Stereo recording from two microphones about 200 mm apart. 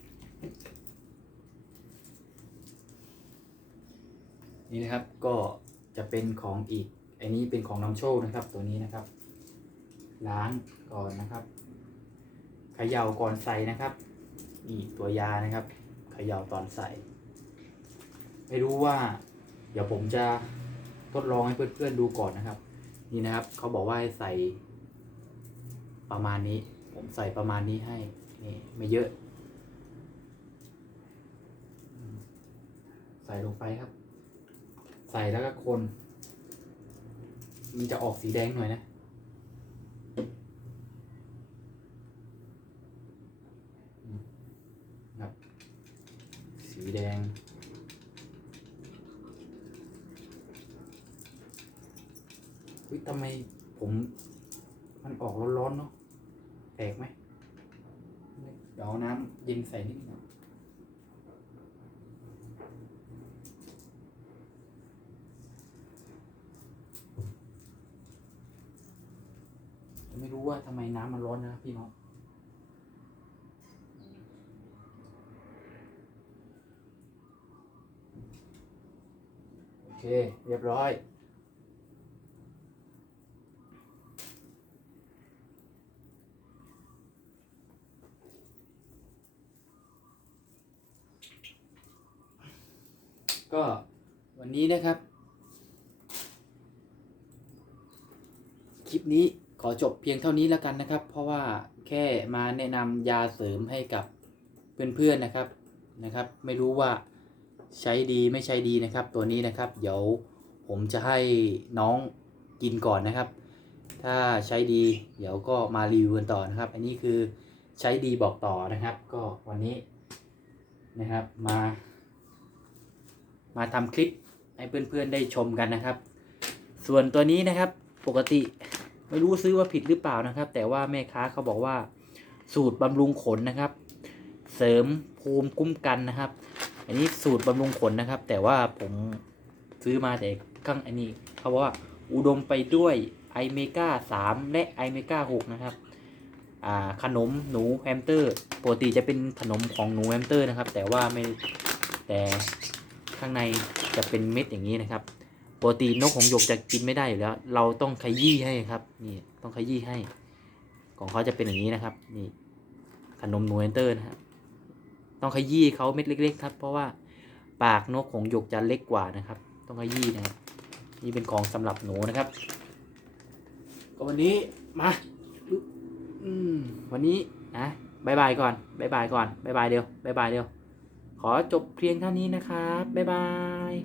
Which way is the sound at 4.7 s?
5° left (ahead or behind).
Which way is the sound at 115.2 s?
20° left (ahead or behind).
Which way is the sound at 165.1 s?
Centre (ahead or behind).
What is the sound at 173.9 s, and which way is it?
Speech, 20° left (ahead or behind).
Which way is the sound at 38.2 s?
15° left (ahead or behind).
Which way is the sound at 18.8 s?
15° left (ahead or behind).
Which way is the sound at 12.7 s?
10° left (ahead or behind).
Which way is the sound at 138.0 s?
Centre (ahead or behind).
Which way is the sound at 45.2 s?
15° left (ahead or behind).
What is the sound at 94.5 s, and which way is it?
Speech, 25° left (ahead or behind).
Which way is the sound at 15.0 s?
15° left (ahead or behind).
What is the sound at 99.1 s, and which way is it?
Speech, 20° left (ahead or behind).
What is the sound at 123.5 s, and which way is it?
Speech, 5° left (ahead or behind).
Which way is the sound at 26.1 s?
15° left (ahead or behind).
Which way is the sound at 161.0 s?
Centre (ahead or behind).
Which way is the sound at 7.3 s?
10° left (ahead or behind).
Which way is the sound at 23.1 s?
15° left (ahead or behind).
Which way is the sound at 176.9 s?
10° left (ahead or behind).